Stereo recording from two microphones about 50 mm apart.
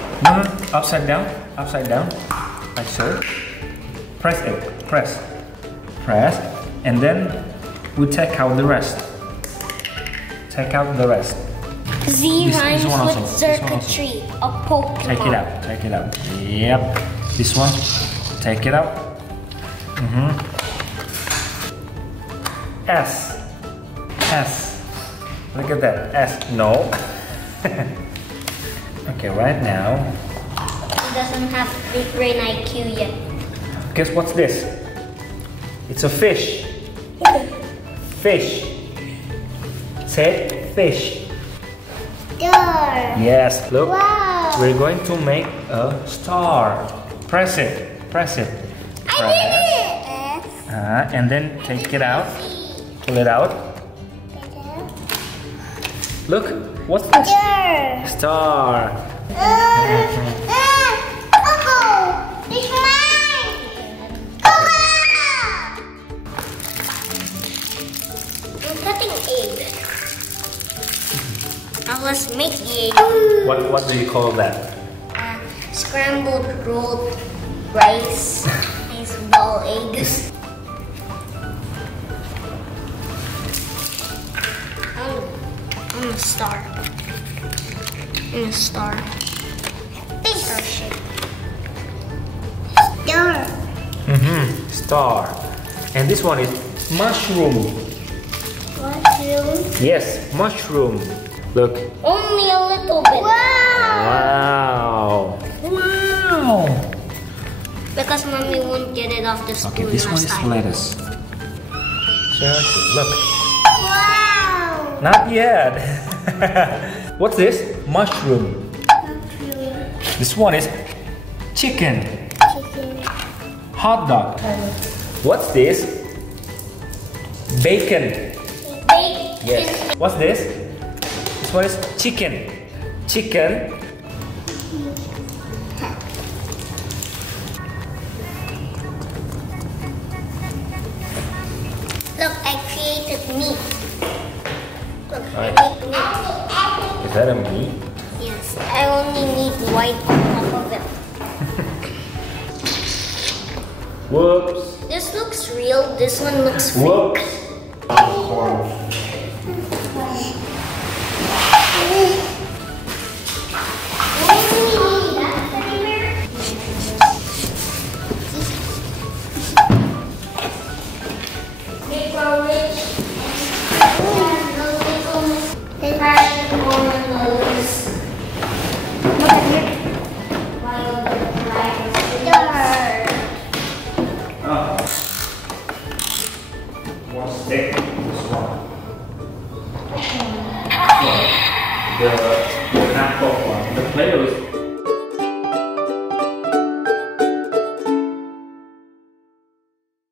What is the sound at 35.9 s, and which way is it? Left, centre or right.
Speech, left.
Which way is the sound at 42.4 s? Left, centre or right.
Centre.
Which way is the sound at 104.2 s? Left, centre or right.
Left.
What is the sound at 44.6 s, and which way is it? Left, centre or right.
Speech, left.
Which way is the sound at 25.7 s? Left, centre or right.
Left.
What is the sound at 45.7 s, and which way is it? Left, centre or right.
A man's voice, centre.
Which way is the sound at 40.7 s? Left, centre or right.
Left.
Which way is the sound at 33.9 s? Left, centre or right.
Left.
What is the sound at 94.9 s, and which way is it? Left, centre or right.
Speech, left.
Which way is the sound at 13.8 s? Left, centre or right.
Right.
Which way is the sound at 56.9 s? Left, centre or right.
Centre.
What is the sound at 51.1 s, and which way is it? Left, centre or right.
A man's voice, left.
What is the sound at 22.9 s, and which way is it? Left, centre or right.
Speech, left.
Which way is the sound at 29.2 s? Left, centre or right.
Left.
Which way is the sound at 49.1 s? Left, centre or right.
Right.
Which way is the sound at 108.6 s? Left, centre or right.
Centre.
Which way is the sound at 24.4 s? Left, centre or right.
Left.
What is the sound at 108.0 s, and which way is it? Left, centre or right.
A woman's voice, right.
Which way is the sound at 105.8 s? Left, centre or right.
Left.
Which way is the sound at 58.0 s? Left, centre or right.
Left.